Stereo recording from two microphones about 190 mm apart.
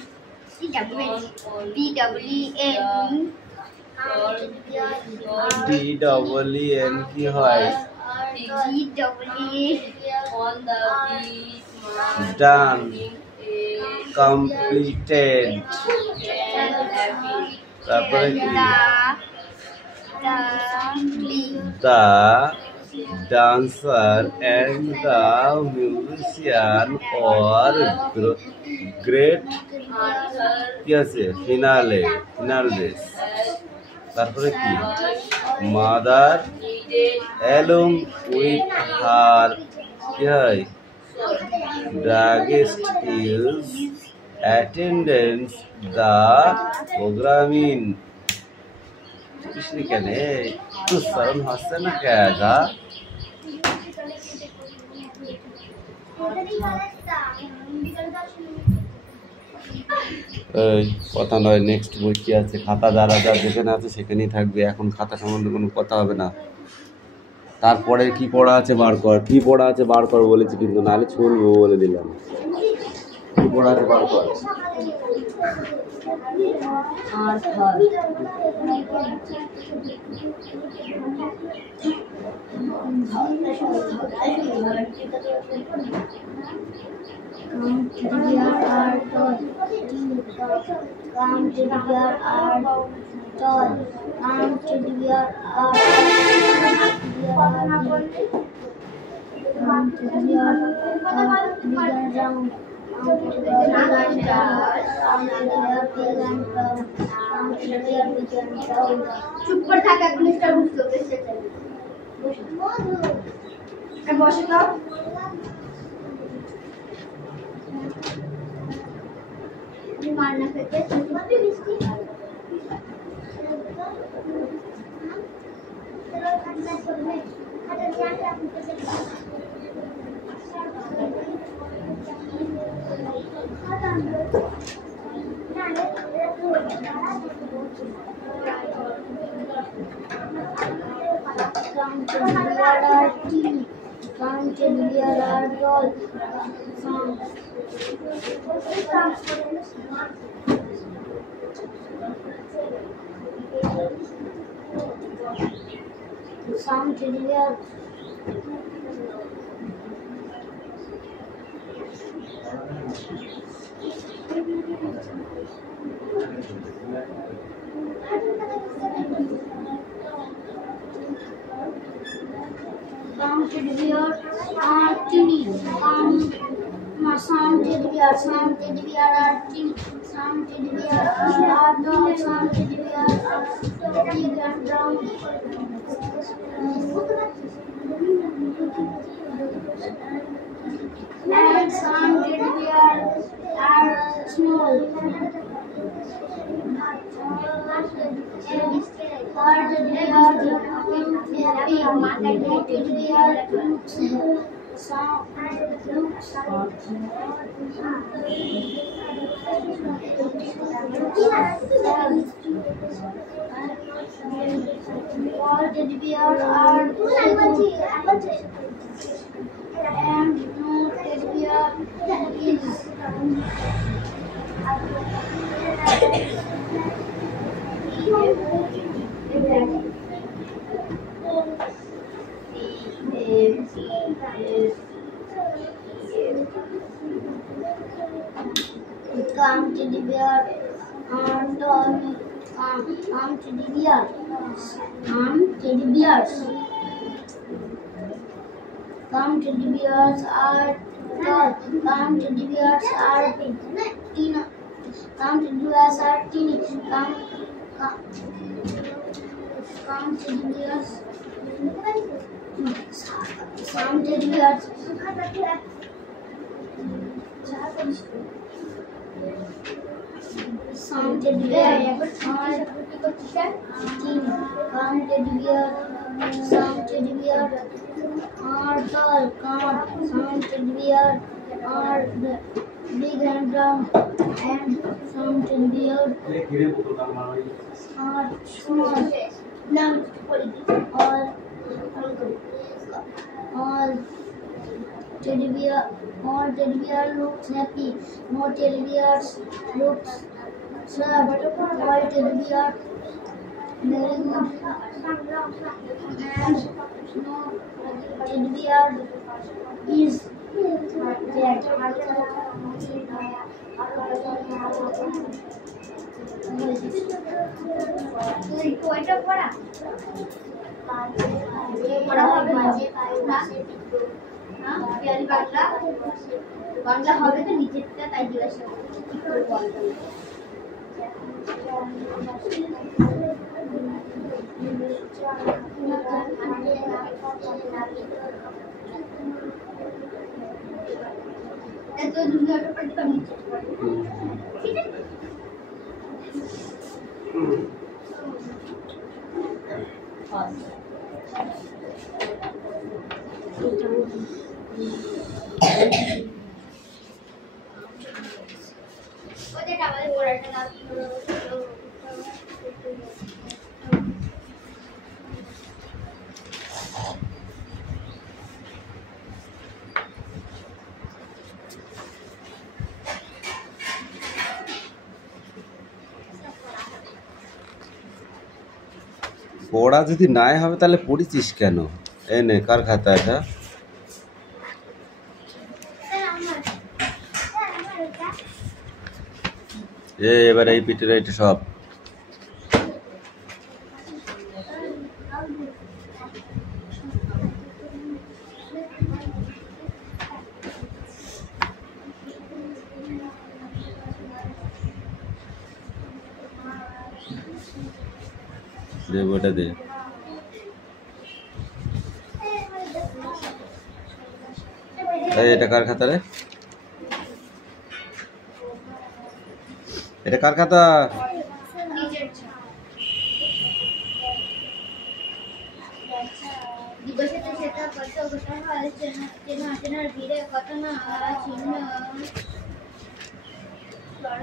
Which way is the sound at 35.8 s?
10° right (ahead or behind).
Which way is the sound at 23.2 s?
5° right (ahead or behind).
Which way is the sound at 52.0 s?
5° right (ahead or behind).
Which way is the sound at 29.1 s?
10° right (ahead or behind).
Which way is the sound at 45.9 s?
10° right (ahead or behind).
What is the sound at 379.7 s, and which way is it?
Speech, 20° left (ahead or behind).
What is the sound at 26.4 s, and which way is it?
Speech, 5° right (ahead or behind).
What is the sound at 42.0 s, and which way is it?
Speech, 10° right (ahead or behind).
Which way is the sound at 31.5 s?
10° right (ahead or behind).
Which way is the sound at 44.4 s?
10° right (ahead or behind).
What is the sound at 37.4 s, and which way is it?
Speech, 5° right (ahead or behind).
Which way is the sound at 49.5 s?
10° right (ahead or behind).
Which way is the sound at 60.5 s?
Centre (ahead or behind).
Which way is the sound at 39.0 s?
10° right (ahead or behind).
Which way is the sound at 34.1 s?
10° right (ahead or behind).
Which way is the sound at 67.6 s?
5° left (ahead or behind).